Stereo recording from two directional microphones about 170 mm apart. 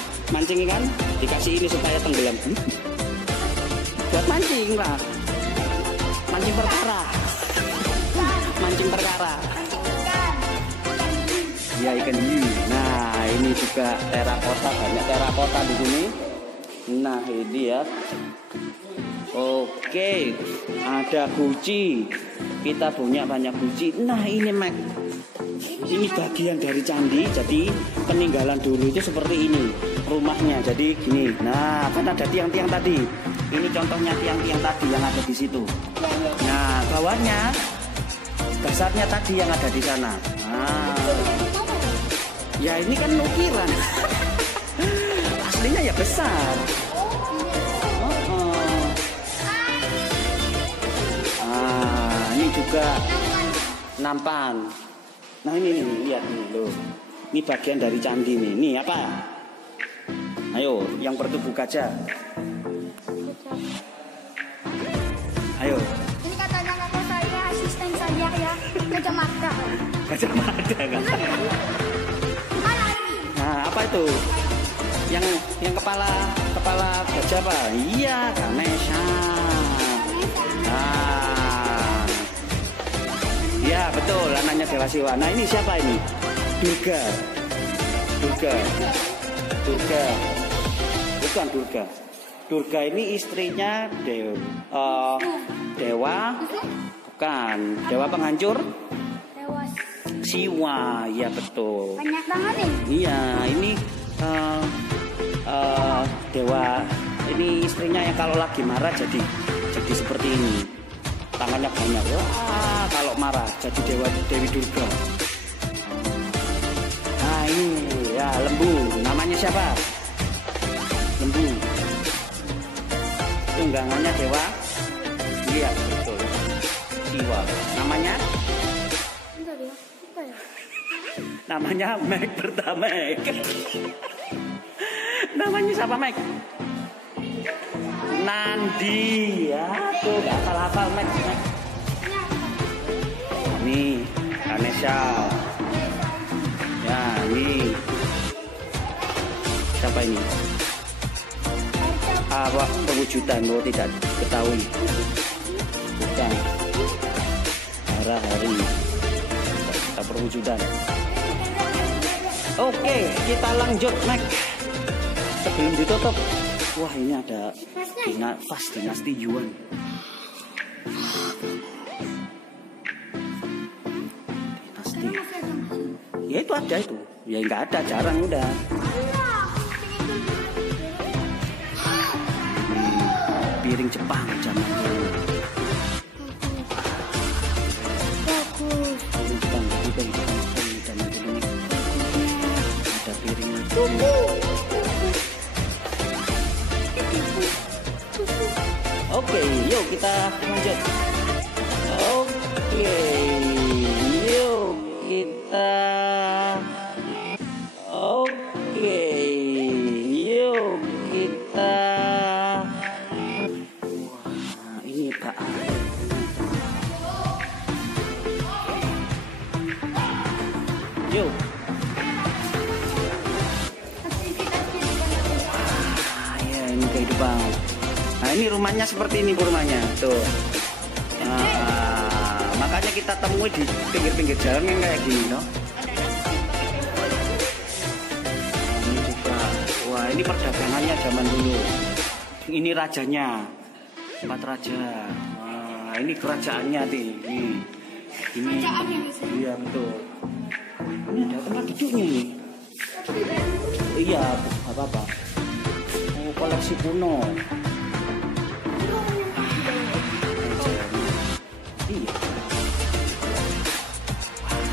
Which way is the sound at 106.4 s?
5° left (ahead or behind).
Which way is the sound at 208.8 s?
30° left (ahead or behind).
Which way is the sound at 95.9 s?
15° left (ahead or behind).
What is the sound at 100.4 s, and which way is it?
Speech, 20° left (ahead or behind).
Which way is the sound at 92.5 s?
10° left (ahead or behind).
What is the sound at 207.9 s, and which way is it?
Music, 40° left (ahead or behind).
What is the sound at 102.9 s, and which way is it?
Music, 20° left (ahead or behind).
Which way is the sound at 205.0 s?
30° left (ahead or behind).